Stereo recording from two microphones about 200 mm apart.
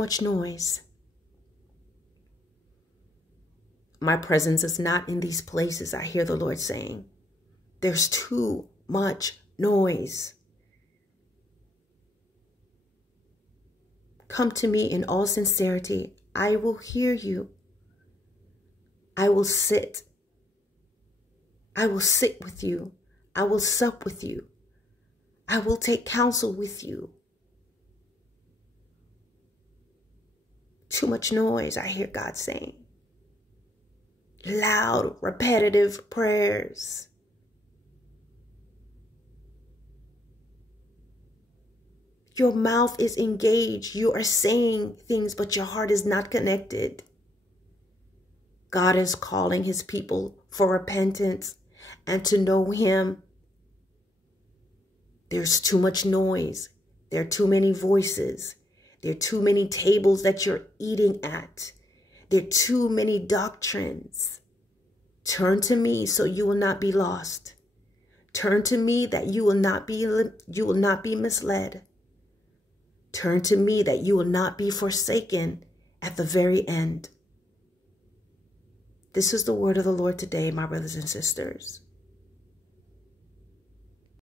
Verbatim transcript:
much noise. My presence is not in these places, I hear the Lord saying. There's too much noise. Come to me in all sincerity. I will hear you. I will sit. I will sit with you. I will sup with you. I will take counsel with you. Too much noise, I hear God saying. Loud, repetitive prayers. Your mouth is engaged. You are saying things, but your heart is not connected. God is calling his people for repentance and to know him. There's too much noise. There are too many voices. There are too many tables that you're eating at. There are too many doctrines. Turn to me so you will not be lost. Turn to me that you will not be, you will not be misled. Turn to me that you will not be forsaken at the very end. This is the word of the Lord today, my brothers and sisters.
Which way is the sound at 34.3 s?
15° left (ahead or behind).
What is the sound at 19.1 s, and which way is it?
Speech, 15° left (ahead or behind).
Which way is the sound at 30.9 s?
15° left (ahead or behind).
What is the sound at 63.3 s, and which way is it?
Speech, 15° left (ahead or behind).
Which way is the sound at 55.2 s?
15° left (ahead or behind).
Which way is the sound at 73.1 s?
15° left (ahead or behind).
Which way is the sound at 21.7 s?
15° left (ahead or behind).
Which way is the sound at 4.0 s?
15° left (ahead or behind).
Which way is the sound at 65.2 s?
15° left (ahead or behind).